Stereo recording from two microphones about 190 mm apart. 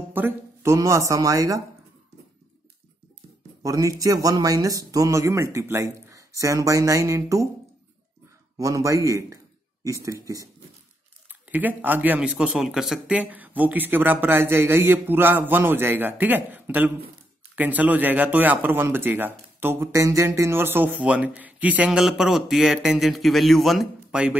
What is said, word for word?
ऊपर दोनों असम आएगा और नीचे वन माइनस दोनों की multiply, seven by nine into one by eight, इस तरीके से। ठीक है, आगे हम इसको सोल्व कर सकते हैं। वो किसके बराबर आ जाएगा, ये पूरा वन हो जाएगा। ठीक है, मतलब कैंसिल हो जाएगा तो यहाँ पर वन बचेगा। तो टेंजेंट इनवर्स ऑफ वन किस एंगल पर होती है, टेंजेंट की वैल्यू वन, पाई बाई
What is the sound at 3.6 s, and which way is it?
A man's voice, 15° right (ahead or behind).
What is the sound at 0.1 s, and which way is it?
Speech, 10° right (ahead or behind).